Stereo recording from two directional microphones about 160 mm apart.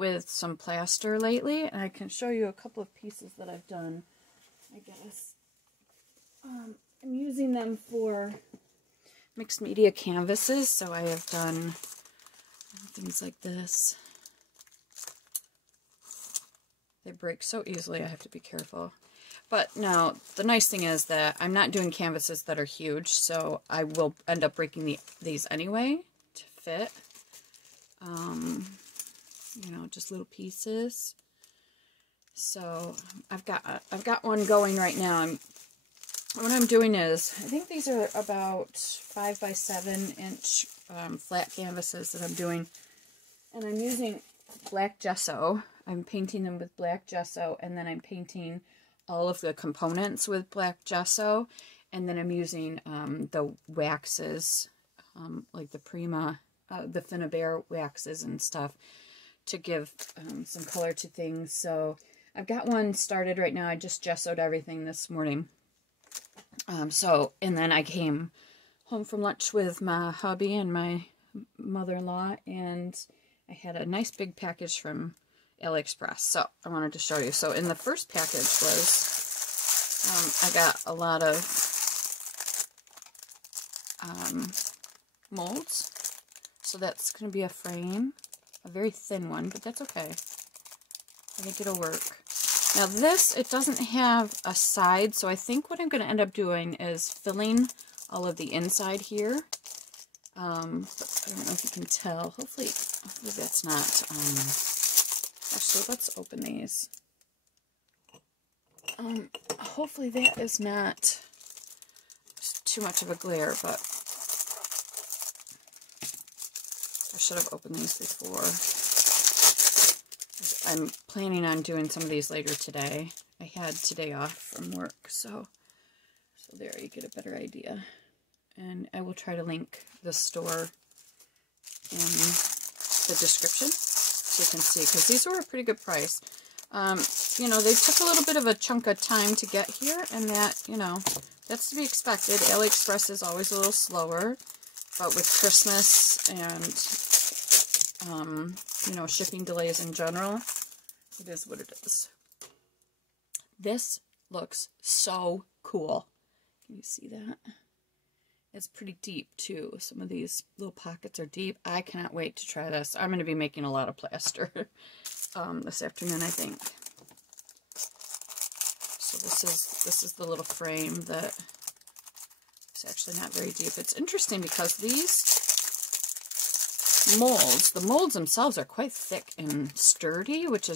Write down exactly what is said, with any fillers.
with some plaster lately, and I can show you a couple of pieces that I've done, I guess. Um, I'm using them for mixed media canvases, so I have done things like this. They break so easily, I have to be careful. But now, the nice thing is that I'm not doing canvases that are huge, so I will end up breaking the, these anyway to fit. Um, you know, just little pieces. So I've got I've got one going right now. I'm, what I'm doing is, I think these are about five by seven inch um, flat canvases that I'm doing, and I'm using black gesso. I'm painting them with black gesso, and then I'm painting all of the components with black gesso, and then I'm using um, the waxes, um, like the Prima, uh, the Finnabair waxes and stuff, to give um, some color to things. So I've got one started right now. I just gessoed everything this morning. Um, so, and then I came home from lunch with my hubby and my mother-in-law, and I had a nice big package from AliExpress, so I wanted to show you. So in the first package was, um, I got a lot of um, molds, so that's going to be a frame, a very thin one, but that's okay. I think it'll work. Now this, it doesn't have a side, so I think what I'm going to end up doing is filling all of the inside here. Um, I don't know if you can tell. Hopefully, hopefully that's not... Um, Actually, let's open these. Um, hopefully that is not too much of a glare, but I should have opened these before. I'm planning on doing some of these later today. I had today off from work, so, so there you get a better idea. And I will try to link the store in the description, so you can see, because these were a pretty good price. Um, you know, they took a little bit of a chunk of time to get here, and that, you know, that's to be expected. AliExpress is always a little slower, but with Christmas and, um, you know, shipping delays in general, it is what it is. This looks so cool. Can you see that? It's pretty deep, too. Some of these little pockets are deep. I cannot wait to try this. I'm going to be making a lot of plaster um, this afternoon, I think. So this is this is the little frame that it's actually not very deep. It's interesting because these molds, the molds themselves are quite thick and sturdy, which is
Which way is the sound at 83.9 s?
30° left (ahead or behind).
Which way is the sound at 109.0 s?
50° left (ahead or behind).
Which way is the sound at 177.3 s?
25° left (ahead or behind).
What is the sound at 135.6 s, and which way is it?
Speech, 30° left (ahead or behind).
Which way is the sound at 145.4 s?
25° left (ahead or behind).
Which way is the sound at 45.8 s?
40° left (ahead or behind).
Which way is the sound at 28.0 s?
35° left (ahead or behind).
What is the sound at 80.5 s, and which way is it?
Speech, 30° left (ahead or behind).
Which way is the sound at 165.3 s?
25° left (ahead or behind).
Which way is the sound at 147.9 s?
30° left (ahead or behind).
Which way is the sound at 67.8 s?
45° left (ahead or behind).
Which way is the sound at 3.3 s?
35° right (ahead or behind).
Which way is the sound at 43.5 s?
35° right (ahead or behind).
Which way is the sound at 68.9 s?
35° left (ahead or behind).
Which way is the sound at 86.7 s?
25° left (ahead or behind).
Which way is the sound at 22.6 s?
35° left (ahead or behind).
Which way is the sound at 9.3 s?
20° left (ahead or behind).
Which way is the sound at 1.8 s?
15° left (ahead or behind).